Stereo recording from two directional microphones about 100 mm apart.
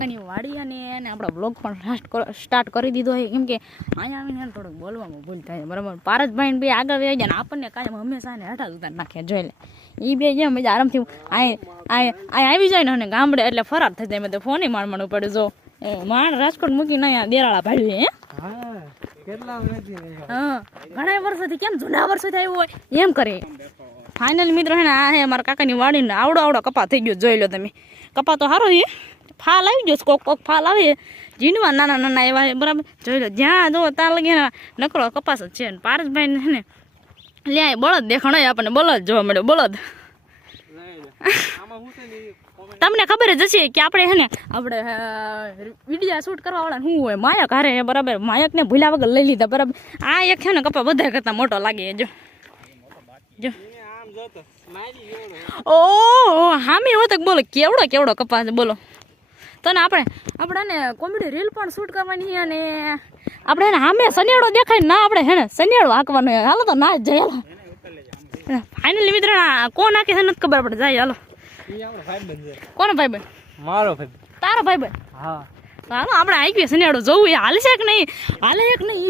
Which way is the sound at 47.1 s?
25° left (ahead or behind).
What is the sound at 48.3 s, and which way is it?
Speech, 30° left (ahead or behind).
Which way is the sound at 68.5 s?
15° right (ahead or behind).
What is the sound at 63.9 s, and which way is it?
A woman's voice, 15° left (ahead or behind).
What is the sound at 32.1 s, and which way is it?
Speech, 50° right (ahead or behind).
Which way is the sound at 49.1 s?
40° left (ahead or behind).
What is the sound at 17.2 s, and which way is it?
Speech, 85° left.